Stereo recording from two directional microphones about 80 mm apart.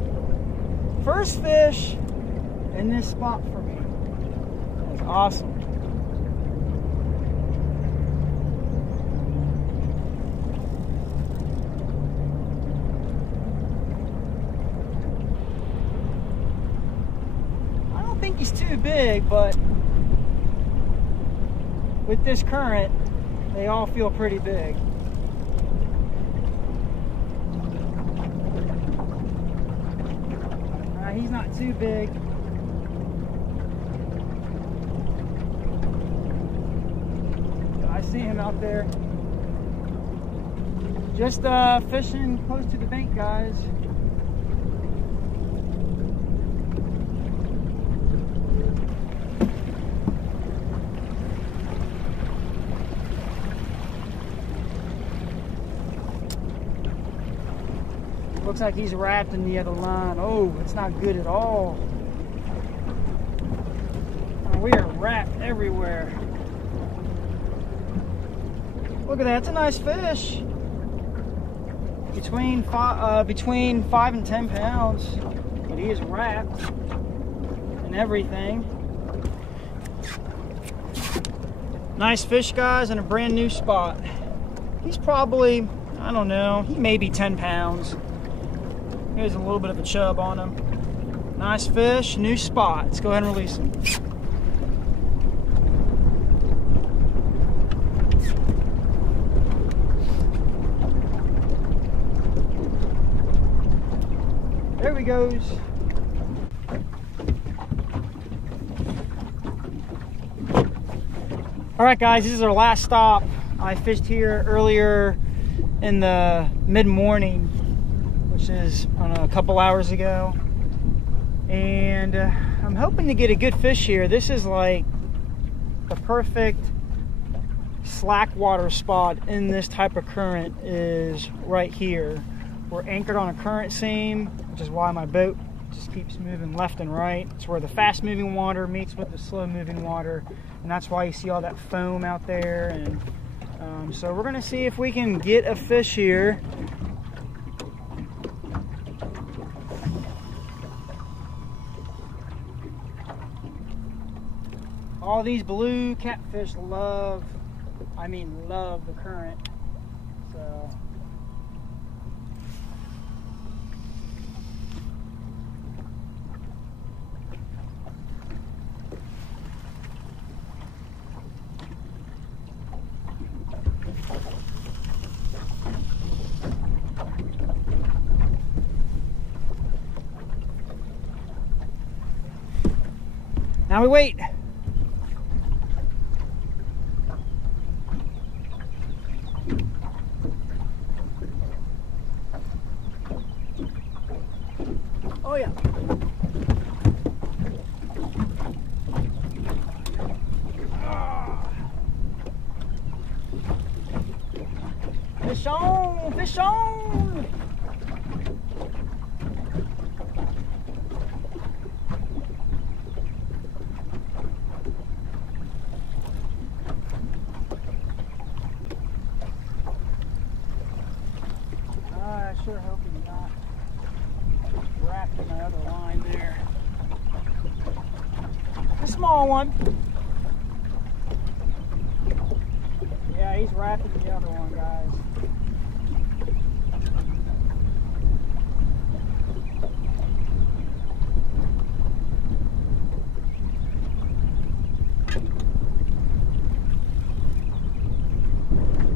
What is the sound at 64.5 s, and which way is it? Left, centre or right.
Boat, left.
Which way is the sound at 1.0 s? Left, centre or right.
Left.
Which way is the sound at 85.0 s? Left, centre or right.
Centre.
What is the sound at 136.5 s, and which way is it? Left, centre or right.
Speech, centre.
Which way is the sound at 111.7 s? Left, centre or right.
Centre.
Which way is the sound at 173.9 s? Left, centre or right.
Left.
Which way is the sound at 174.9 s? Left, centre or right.
Left.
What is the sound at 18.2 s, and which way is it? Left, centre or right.
Speech, left.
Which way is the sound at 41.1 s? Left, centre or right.
Left.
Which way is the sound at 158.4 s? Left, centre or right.
Centre.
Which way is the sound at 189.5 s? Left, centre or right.
Centre.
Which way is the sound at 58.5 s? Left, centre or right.
Left.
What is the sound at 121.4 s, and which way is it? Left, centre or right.
Speech, centre.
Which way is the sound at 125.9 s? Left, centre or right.
Centre.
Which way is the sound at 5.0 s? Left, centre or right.
Left.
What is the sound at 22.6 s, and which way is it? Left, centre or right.
Speech, left.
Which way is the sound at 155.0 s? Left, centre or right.
Centre.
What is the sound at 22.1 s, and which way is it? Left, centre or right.
Speech, left.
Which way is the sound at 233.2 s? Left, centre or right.
Left.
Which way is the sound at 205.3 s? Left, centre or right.
Centre.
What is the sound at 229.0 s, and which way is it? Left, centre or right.
Speech, centre.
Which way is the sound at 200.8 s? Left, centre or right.
Centre.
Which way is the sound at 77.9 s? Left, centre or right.
Centre.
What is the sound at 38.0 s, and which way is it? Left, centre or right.
Speech, left.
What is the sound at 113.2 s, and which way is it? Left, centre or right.
Speech, centre.